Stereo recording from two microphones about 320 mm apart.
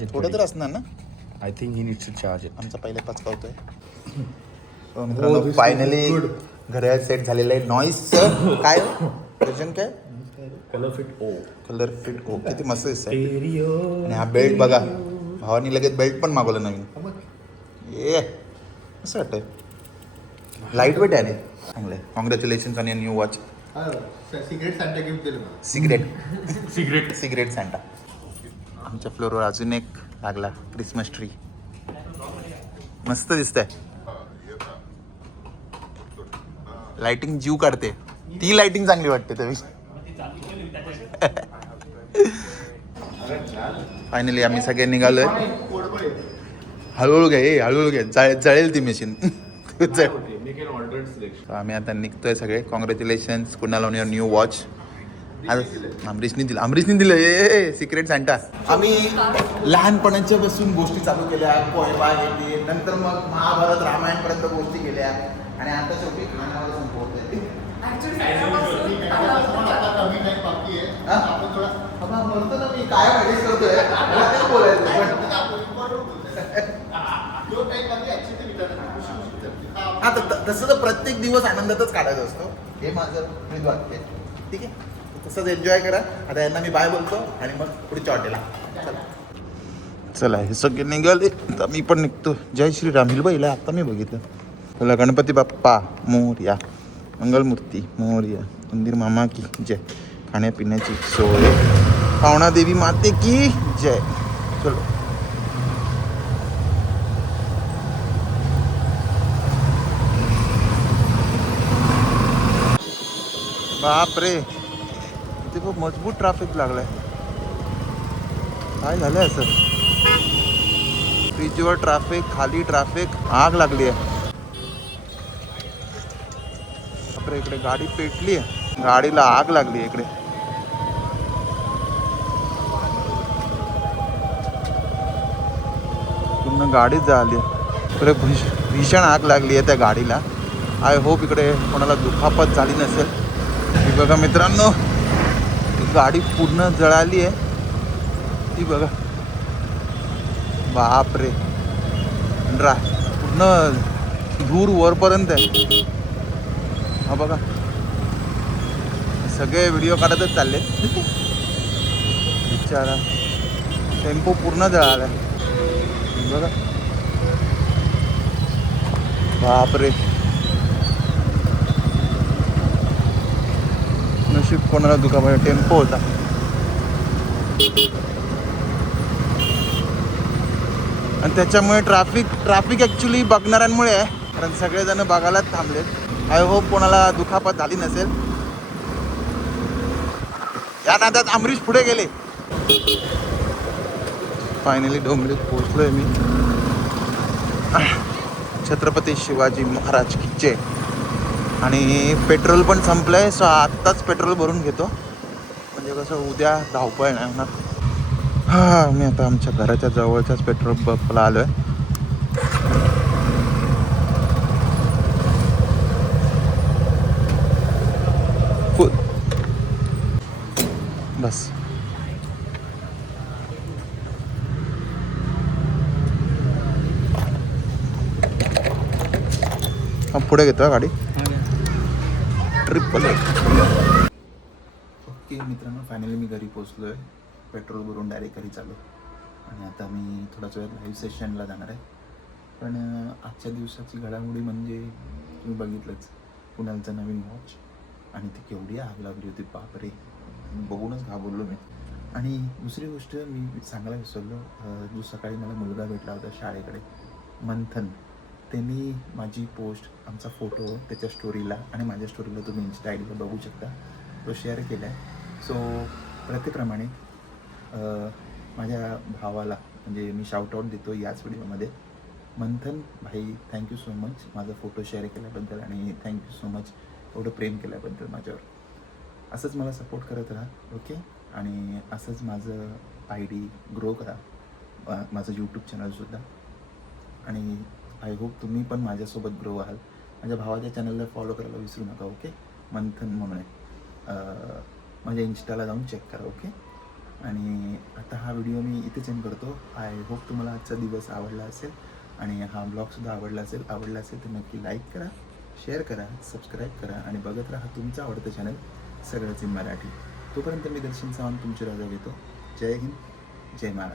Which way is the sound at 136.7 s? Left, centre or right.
Centre.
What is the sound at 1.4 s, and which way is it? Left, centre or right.
Speech, right.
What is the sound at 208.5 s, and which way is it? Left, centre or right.
Speech, centre.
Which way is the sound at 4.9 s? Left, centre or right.
Centre.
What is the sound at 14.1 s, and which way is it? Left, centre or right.
A man's voice, centre.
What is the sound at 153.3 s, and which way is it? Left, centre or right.
Speech, centre.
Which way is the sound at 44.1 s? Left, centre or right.
Centre.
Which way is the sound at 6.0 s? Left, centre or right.
Right.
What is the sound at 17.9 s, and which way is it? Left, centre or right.
A man's voice, centre.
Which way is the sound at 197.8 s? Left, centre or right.
Centre.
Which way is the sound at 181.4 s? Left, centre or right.
Centre.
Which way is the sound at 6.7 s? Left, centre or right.
Centre.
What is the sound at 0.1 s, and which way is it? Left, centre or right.
A man's voice, centre.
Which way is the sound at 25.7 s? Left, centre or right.
Centre.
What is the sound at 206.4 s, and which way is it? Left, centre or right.
Speech, centre.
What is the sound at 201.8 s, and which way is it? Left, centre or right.
Speech, centre.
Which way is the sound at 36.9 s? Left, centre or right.
Centre.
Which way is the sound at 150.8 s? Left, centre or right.
Centre.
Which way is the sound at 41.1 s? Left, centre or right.
Centre.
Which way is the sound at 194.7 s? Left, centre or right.
Centre.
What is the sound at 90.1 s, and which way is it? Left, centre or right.
A man's voice, centre.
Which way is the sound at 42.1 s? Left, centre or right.
Centre.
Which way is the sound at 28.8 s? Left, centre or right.
Centre.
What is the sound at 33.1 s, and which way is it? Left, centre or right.
A man's voice, centre.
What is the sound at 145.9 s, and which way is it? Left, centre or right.
Speech, centre.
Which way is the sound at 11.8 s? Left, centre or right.
Centre.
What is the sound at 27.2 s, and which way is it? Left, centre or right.
A man's voice, centre.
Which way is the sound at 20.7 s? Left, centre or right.
Centre.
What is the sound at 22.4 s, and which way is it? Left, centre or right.
Speech, centre.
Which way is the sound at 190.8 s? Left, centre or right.
Centre.